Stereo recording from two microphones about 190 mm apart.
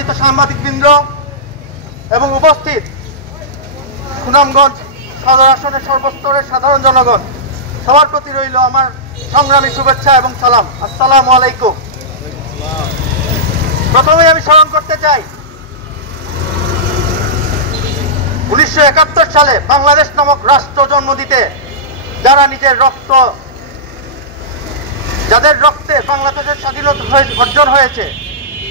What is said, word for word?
সাংবাদিকবৃন্দ এবং উপস্থিত সুনামগঞ্জ সদর আসনের সর্বস্তরের সাধারণ জনগণ, সবার প্রতি রইল আমার সংগ্রামী শুভেচ্ছা এবং সালাম। আসসালামু আলাইকুম। প্রথমে আমি স্মরণ করতে চাই উনিশশো একাত্তর সালে বাংলাদেশ নামক রাষ্ট্র জন্ম দিতে যারা নিজের রক্ত, যাদের রক্তে বাংলাদেশের স্বাধীনতা অর্জন হয়েছে,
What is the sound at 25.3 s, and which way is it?
Speech, 30° right (ahead or behind).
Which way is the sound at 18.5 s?
25° right (ahead or behind).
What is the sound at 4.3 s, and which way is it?
A man's voice, 35° right (ahead or behind).